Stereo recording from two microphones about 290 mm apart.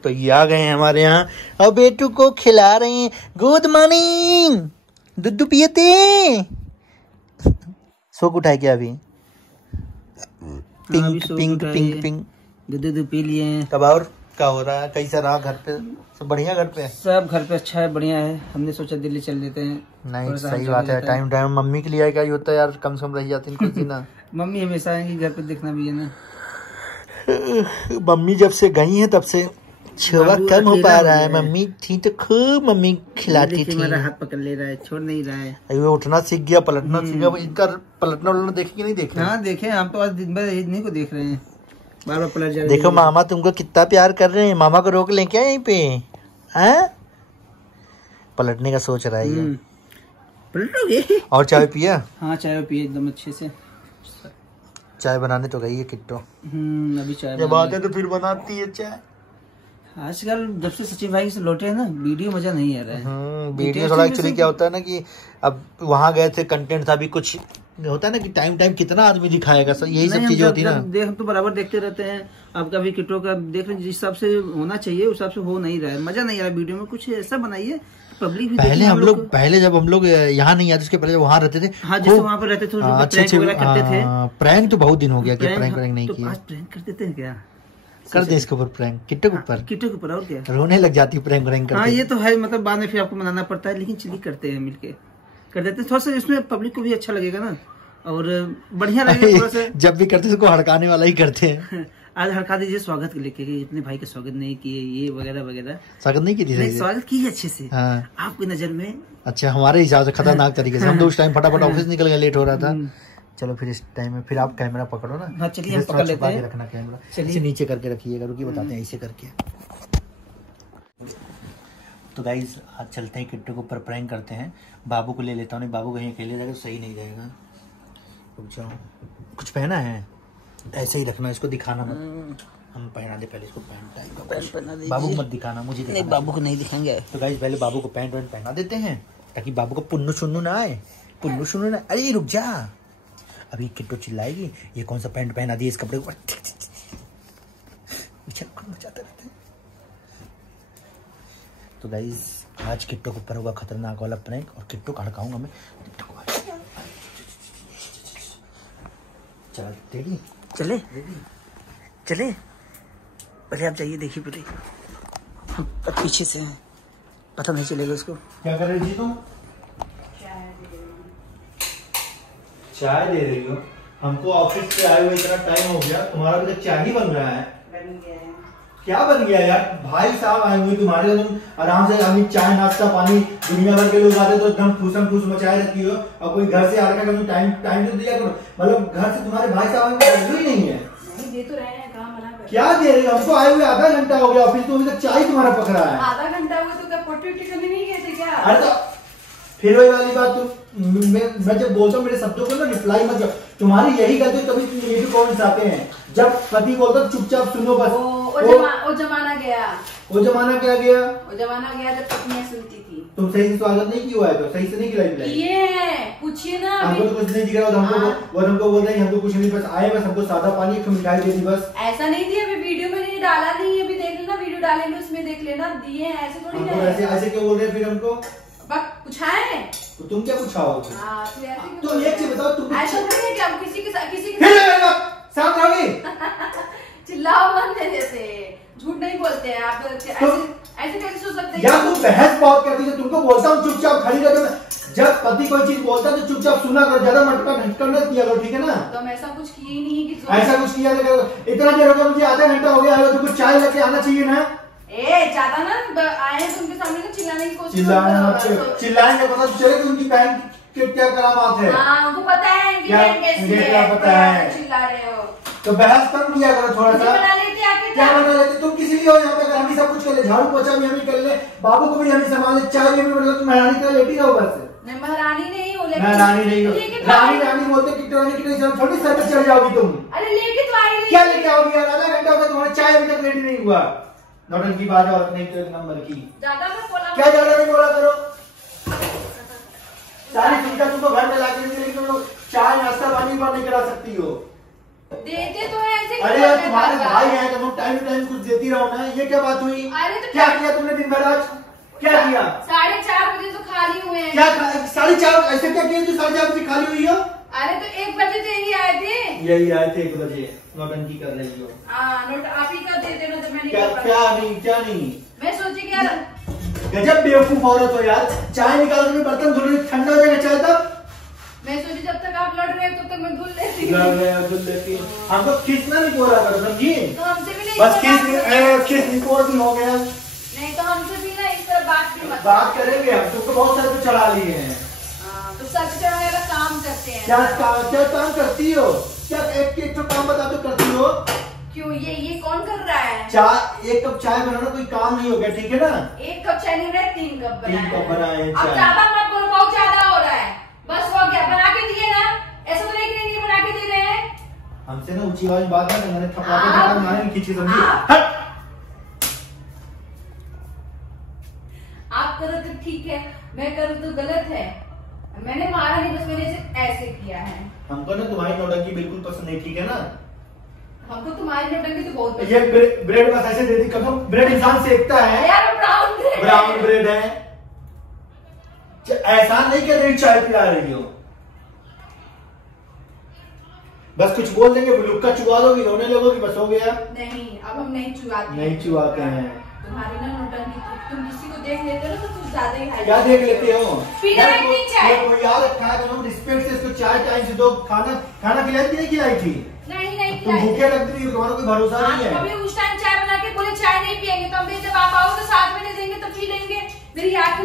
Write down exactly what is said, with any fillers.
तो ये आ गए हैं हमारे यहाँ और बेटू को खिला रहे हैं। गुड मॉर्निंग, दूध पियते सोक उठाए क्या अभी? पिंक पिंक पिंक पिंक दूध पी लिए। तब और क्या हो रहा है, कैसा रहा घर पे? सब बढ़िया? घर पे सब घर पे अच्छा है, बढ़िया है। हमने सोचा दिल्ली चल लेते हैं। नहीं सही बात है, टाइम टाइम मम्मी के लिए क्या ही होता है यार, कम से कम रह जाती कुछ दिन ना। मम्मी हमेशा आएंगी घर पे, देखना भी है ना। मम्मी जब से गई है तब से छोवा कम हो पा रहा है। मम्मी थी तो खूब मम्मी खिलाती थी। मेरा हाथ पकड़ ले रहा है, छोड़ नहीं रहा है। अरे वो उठना सीख गया, पलटना सीख गया। इनका पलटना उलटना देखे कि नहीं देखे? हाँ देखे, हम तो आज दिन भर इन्हीं को देख रहे हैं, बार बार पलट जा रहे। देखो मामा तुमको कितना प्यार कर रहे हैं। मामा को रोक लें क्या यहीं पे? हैं पलटने का सोच रहा है। पलटोगे? और चाय पिया? हाँ चाय पिए एकदम अच्छे से। चाय बनाने तो गई है किट्टो। हम्म अभी चाय जब आते तो फिर बनाती है चाय। आजकल जब से सचिन भाई से लौटे हैं ना, वीडियो मजा नहीं आ रहा है। वीडियो थोड़ा एक्चुअली क्या होता है ना कि अब वहाँ गए थे, कंटेंट था, अभी कुछ होता है ना कि टाइम टाइम कितना आदमी दिखाएगा, सर यही सब चीजें होती है ना। हम तो बराबर देखते रहते हैं। अब कभी किट्टो का देख रहे हैं, जिस हिसाब से होना चाहिए उस हिसाब से हो नहीं रहा है, मजा नहीं आ रहा वीडियो में। कुछ ऐसा बनाइए पब्लिक भी। पहले हम लोग पहले जब हम लोग यहाँ नहीं आते, उसके पहले वहाँ रहते थे। हाँ जैसे वहाँ पर रहते थे, प्रैंक वगैरह करते थे। प्रैंक तो बहुत दिन हो गया कि प्रैंक प्रैंक नहीं किया। प्रैंक करते थे क्या? कर दे इसके ऊपर प्रैंक, किट्टो के ऊपर। किट्टो के ऊपर और क्या, रोने लग जाती है प्रैंक प्रैंक करते। हाँ ये तो है, मतलब बाद में फिर आपको मनाना पड़ता है, लेकिन चलिए करते हैं मिलके, कर देते हैं। थोड़ा सा इसमें पब्लिक को भी अच्छा लगेगा ना और बढ़िया लगेगा थोड़ा सा। जब भी करते उसको हड़काने वाला ही करते हैं। आज हड़का दीजिए स्वागत लेके, अपने भाई का स्वागत नहीं किए, ये वगैरह वगैरह। स्वागत नहीं की? स्वागत की अच्छे से। हाँ। आपकी नजर में अच्छा, हमारे हिसाब से खतरनाक तरीके से। हम तो उस टाइम फटाफट ऑफिस निकल गए, लेट हो रहा था। चलो फिर इस टाइम में फिर आप कैमरा पकड़ो ना। हाँ चलिए हम पकड़ लेते हैं। रखना कैमरा, चलिए नीचे करके रखिएगा। रुकिए बताते हैं ऐसे करके। तो गाइस आज चलते हैं, किट्टो के ऊपर प्रैंक करते हैं। बाबू को ले लेता हूँ, नहीं बाबू कहीं अकेले जाएगा तो सही नहीं जाएगा। रुक जाओ, कुछ पहना है? ऐसे ही रखना, इसको दिखाना मत। हम पहना दे पहले इसको पैंट टाइप का। पैंट पहना दे बाबू, मत दिखाना मुझे। नहीं बाबू को नहीं दिखाएंगे। तो गाइस पहले बाबू को पैंट वैंट पहना देते हैं ताकि बाबू को पुन्नू सुन्नू ना आए। पुन्नू सुन्नू ना, अरे रुक जा, अभी किट्टो चिल्लाएगी ये कौन सा पैंट पहना दिया इस कपड़े को। मचाते रहते हैं। तो गाइस आज किट्टो के ऊपर होगा खतरनाक वाला प्रैंक और किट्टो का हड़काऊंगा मैं। चल तेरी चले चले पहले आप जाइए, देखिए पहले हम पीछे से हैं, पता नहीं चलेगा उसको। क्या कर रही थी तुम? चाय दे रही हो? हमको ऑफिस से आए हुए इतना टाइम हो गया, तुम्हारा भी तो चाय ही बन रहा है। बन गया है। क्या बन गया यार? भाई साहब आए हुए तुम्हारे, तुम आराम से अभी चाय नाश्ता पानी दुनिया भर के लोग आते तो एकदम फूसम फूस मचाए रहती हो, और कोई घर से आकर तुम टाइम टाइम तो दिया करो। मतलब घर से तुम्हारे भाई साहब ही नहीं है। दे तो रहे हैं, काम मना कर। क्या दे रहे हो? हमको आए हुए आधा घंटा हो गया ऑफिस, तो अभी तक चाय तुम्हारा पकड़ा है। आधा घंटा हुआ तो क्या पोटी वोटी करने नहीं गए थे क्या? अरे तो फिर वही वाली बात, तो मैं मैं जब बोलता हूँ मेरे शब्दों को ना रिप्लाई मत करो। तुम्हारी यही गलती, कभी नेगेटिव कमेंट्स आते हैं। जब पति बोलता चुपचाप सुनो बस। वो, वो, जमा, वो जमाना गया। वो जमाना क्या गया? वो जमाना गया जब पत्नी तुम सही से स्वागत नहीं किया है तो सही से नहीं खिलाई ये पूछिए ना। हमको तो कुछ नहीं दिख रहा, हमको वो हमको बोल रहे हैं हमको कुछ नहीं, बस आए बस हमको सादा पानी एक मिठाई दे दी बस। ऐसा नहीं दिया, अभी वीडियो में नहीं डाला नहीं, अभी देख लेना वीडियो डालेंगे उसमें देख लेना दिए हैं, ऐसे थोड़ी है। ऐसे ऐसे क्यों बोल रहे हैं फिर हमको? कुछ है तो तुम क्या पूछाओगे? हां तो ऐसे तो एक चीज बताओ, तुम ऐसा नहीं है कि हम किसी के किसी के साथ रहोगे? चिल्लाओ मत मेरे से, झूठ नहीं बोलते हैं आप, ऐसे ऐसे कैसे सोच सकते हैं? यार तुम बहस बहुत करती हो, तुमको बोलता हूँ चुपचाप खड़ी रहो, जब पति कोई चीज बोलता है तो चुपचाप सुना करो, ज्यादा मटका भटका मत किया करो, ठीक है ना? तो हम ऐसा कुछ किए ही नहीं कि ऐसा कुछ किया तो इतना देर हो गया, मुझे आधा घंटा हो गया, तुमको चाय लेके आना चाहिए ना। ए ज्यादा ना आए तुमके सामने तो चिल्लाने की कोशिश चिल्लाना चिल्लाएंगे, पता चले कि उनकी बहन के क्या करामात है। हाँ उनको पता है कि बहन कैसी है, क्या पता है, चिल्ला रहे हो तो बहस कम किया करो थोड़ा सा। बना लेते आके क्या बना लेते तुम, किसी लिए हो यहाँ पे, अगर हम ही सब कुछ कर ले, झाड़ू पोछा भी हम ही कर ले, बाबू को भी हम ही संभाल ले, चाय भी बना ले, तुम महारानी का लेटी रहो बस। मैं महारानी नहीं हूँ, लेकिन महारानी नहीं हो, रानी रानी बोलते कि टोनी की थोड़ी सर पे चढ़ जाओगी तुम। अरे लेके तो आई नहीं, क्या लेके आओगी यार? आधा घंटा हो गया तुम्हारा चाय अभी तक रेडी नहीं हुआ। नौटंकी बाज और नहीं तो नंबर की ज्यादा मत बोला, क्या ज्यादा नहीं बोला करो। सारी सुविधा तुमको घर में लाके देंगे, लेकिन तुम चाय नाश्ता पानी पर नहीं करा सकती हो। देते तो है ऐसे। अरे यार तुम्हारे भाई हैं तो तुम टाइम टू टाइम कुछ देती रहो ना, ये क्या बात हुई? अरे तो क्या किया तुमने दिन भर आज, क्या किया? साढ़े चार बजे तो खाली हुए हैं। क्या साढ़े चार ऐसे क्या किया जो साढ़े चार बजे खाली हुई हो? अरे तो एक बजे से यही आए थे, यही आए थे एक बजे, नौटंकी कर रही हो। हाँ नोट आप ही कर देते ना, तो मैं नहीं क्या, क्या नहीं क्या नहीं, मैं सोची कि यार गजब बेवकूफ औरत हो यार, चाय निकाल के बर्तन धो रही, ठंडा हो जाएगा चाय तब। मैं सोची जब तक आप लड़ रहे हो तब तक मैं धुल लेती हूँ, लड़ रहे हो धुल लेती हूँ। हमको खींचना नहीं बोला करो समझी, तो हमसे भी नहीं बस खींच खींच निकोल हो गया, नहीं तो हमसे भी ना इस तरह बात भी मत बात करेंगे हम, तुमको बहुत सारे चढ़ा लिए हैं तो सच चढ़ाने का काम करते हैं। क्या काम क्या काम करती हो? क्या एक एक तो काम बता दो करती हो? क्यों ये ये कौन कर रहा है? चाय एक कप चाय बनाना कोई काम नहीं हो गया, ठीक है ना? एक कप चाय नहीं रहा, तीन कप बनाए, तीन कप बनाए। अब ज्यादा मत बोलो, बहुत ज्यादा हो रहा है, बस हो गया। बना के दिए ना, ऐसा तो नहीं कि नहीं बना के दे रहे हैं। हमसे ना ऊंची आवाज बात ना करना, थपड़ा के थपड़ा मारेंगे, खींच के समझी। हट आप करो तो ठीक है, मैं करूँ तो गलत है। मैंने मारा नहीं, बस मैंने ऐसे किया है। हमको ना तुम्हारी नौटंकी बिल्कुल पसंद नहीं, ठीक है ना? हमको तुम्हारी नौटंकी तो बहुत पसंद। ये ब्रेड बस ऐसे दे दी, कब ब्रेड इंसान सेकता है यार, ब्राउन ब्रेड ब्राउन ब्रेड है। एहसान नहीं कर रही, चाय पिला रही हो, बस कुछ बोल देंगे बुलुक्का चुगा दोगी, रोने लगोगी, बस हो गया। नहीं अब हम नहीं चुगाते, नहीं चुगाते हैं। तुम्हारी ना नौटंकी, तुम किसी को देख लेते हो तो कुछ ज्यादा ही हाई। क्या देख लेते हो? पीना नहीं चाय, कोई याद रखा करो, रिस्पेक्ट से इसको चाय टाइम से दो। खाना खाना खिलाई थी नहीं खिलाई थी? नहीं नहीं तुम भूखे लगती थी, तुम्हारा कोई भरोसा नहीं है। अभी उस टाइम चाय बना के बोले चाय नहीं पियेंगे, तो हम जब आप आओ तो साथ में नहीं देंगे तो पी लेंगे। मेरी याद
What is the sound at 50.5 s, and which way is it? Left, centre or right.
Speech, centre.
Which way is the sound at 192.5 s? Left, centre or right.
Centre.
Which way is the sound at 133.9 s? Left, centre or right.
Centre.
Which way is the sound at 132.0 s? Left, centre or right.
Centre.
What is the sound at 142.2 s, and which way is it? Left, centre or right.
A man's voice, centre.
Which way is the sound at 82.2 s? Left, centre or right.
Centre.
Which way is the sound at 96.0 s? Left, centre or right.
Centre.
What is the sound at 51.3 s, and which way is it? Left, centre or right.
Speech, centre.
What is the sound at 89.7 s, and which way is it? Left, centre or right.
Speech, centre.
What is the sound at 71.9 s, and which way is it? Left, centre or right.
Speech, centre.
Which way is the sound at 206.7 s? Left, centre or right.
Centre.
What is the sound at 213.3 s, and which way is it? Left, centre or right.
Speech, centre.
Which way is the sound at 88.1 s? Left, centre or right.
Centre.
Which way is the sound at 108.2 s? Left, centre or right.
Centre.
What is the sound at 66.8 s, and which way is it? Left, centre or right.
Speech, centre.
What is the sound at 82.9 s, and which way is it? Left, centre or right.
A man's voice, centre.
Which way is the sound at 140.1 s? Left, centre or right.
Centre.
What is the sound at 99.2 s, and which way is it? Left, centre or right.
Speech, centre.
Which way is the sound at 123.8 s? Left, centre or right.
Centre.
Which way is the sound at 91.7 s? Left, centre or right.
Centre.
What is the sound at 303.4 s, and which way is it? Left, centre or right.
A woman's voice, centre.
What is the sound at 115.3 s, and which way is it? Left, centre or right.
Speech, left.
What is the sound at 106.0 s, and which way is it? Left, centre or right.
Speech, centre.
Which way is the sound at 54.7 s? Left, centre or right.
Centre.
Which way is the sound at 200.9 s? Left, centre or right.
Centre.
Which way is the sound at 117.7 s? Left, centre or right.
Centre.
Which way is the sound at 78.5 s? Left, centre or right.
Centre.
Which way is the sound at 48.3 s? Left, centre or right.
Centre.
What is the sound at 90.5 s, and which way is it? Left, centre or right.
Speech, centre.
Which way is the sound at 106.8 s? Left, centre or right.
Centre.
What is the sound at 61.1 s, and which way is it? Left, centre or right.
Speech, centre.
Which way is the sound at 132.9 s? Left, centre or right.
Left.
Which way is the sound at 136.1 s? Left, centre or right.
Left.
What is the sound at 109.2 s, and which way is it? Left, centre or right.
Speech, centre.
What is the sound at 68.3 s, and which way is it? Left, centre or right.
Speech, centre.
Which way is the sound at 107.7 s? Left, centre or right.
Centre.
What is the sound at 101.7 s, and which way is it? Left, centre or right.
A man's voice, centre.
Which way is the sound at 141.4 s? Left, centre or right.
Centre.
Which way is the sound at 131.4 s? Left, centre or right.
Left.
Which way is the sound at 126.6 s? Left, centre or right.
Centre.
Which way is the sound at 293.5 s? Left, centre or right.
Centre.